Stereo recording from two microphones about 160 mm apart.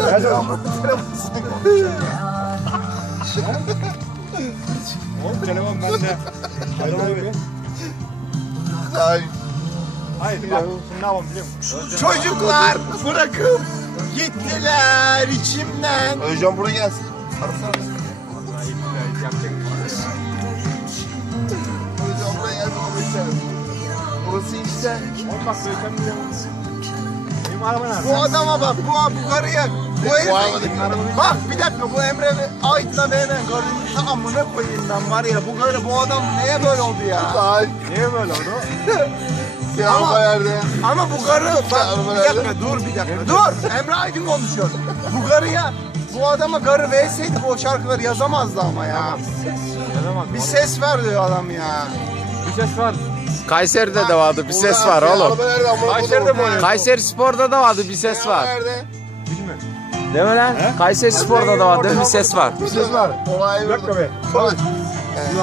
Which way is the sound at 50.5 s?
Centre (ahead or behind).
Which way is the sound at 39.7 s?
5° left (ahead or behind).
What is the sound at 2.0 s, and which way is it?
Speech, 5° right (ahead or behind).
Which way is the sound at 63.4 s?
Centre (ahead or behind).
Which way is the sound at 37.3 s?
10° right (ahead or behind).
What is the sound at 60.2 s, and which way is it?
Speech, 15° left (ahead or behind).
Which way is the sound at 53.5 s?
10° left (ahead or behind).